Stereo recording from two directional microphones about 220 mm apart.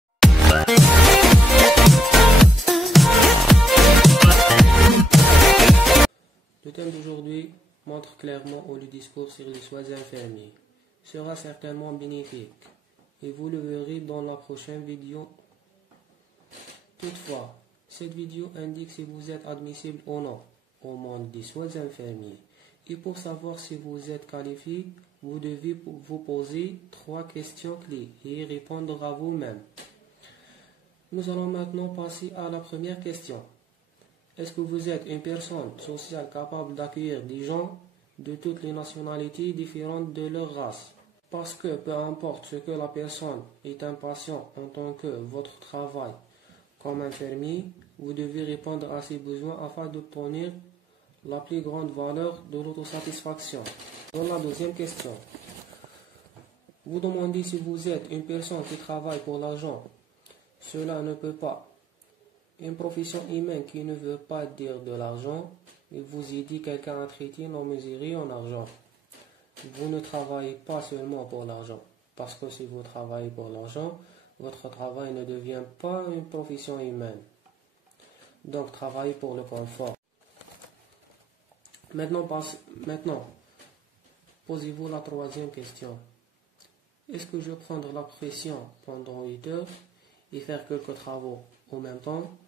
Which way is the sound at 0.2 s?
Centre (ahead or behind).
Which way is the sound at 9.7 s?
30° left (ahead or behind).